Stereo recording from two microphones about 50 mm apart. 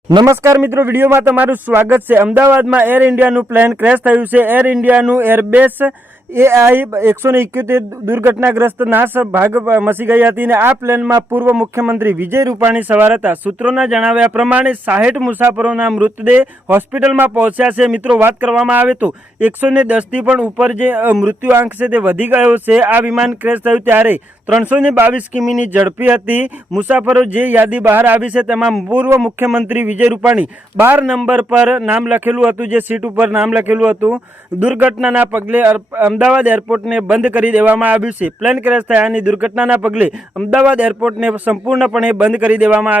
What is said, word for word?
નમસ્કાર મિત્રો, વિડીયોમાં તમારું સ્વાગત છે। અમદાવાદમાં એર ઇન્ડિયાનું પ્લેન ક્રેશ થયું છે। એર ઇન્ડિયાનું એરબેસ એઆઈ એકસો ને ઇક્યોતેર દુર્ઘટનાગ્રસ્ત નાશ ભાગ મસી ગઈ હતી અને આ પ્લેનમાં પૂર્વ મુખ્યમંત્રી વિજય રૂપાણી સવાર હતા। સૂત્રોના જણાવ્યા પ્રમાણે સાહીઠ મુસાફરોના મૃતદેહ હોસ્પિટલમાં પહોંચ્યા છે। મિત્રો, વાત કરવામાં આવે તો એકસો ને દસથી પણ ઉપર જે મૃત્યુઆંક છે તે વધી ગયો છે। આ વિમાન ક્રેશ થયું ત્યારે ત્રણસો ને બાવીસ કિમીની ઝડપી હતી। મુસાફરો જે યાદી બહાર આવી છે તેમાં પૂર્વ મુખ્યમંત્રી વિજય રૂપાણી બાર નંબર પર નામ લખેલું હતું, જે સીટ ઉપર નામ લખેલું હતું। દુર્ઘટનાના પગલે અમદાવાદ એરપોર્ટને બંધ કરી દેવામાં આવ્યું છે। પ્લેન ક્રેશ થયાની દુર્ઘટનાના પગલે અમદાવાદ એરપોર્ટને સંપૂર્ણપણે બંધ કરી દેવામાં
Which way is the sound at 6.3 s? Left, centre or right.
Right.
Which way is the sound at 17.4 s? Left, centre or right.
Right.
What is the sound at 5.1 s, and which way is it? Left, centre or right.
Speech, right.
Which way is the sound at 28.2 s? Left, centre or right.
Right.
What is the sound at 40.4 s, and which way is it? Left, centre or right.
A man's voice, right.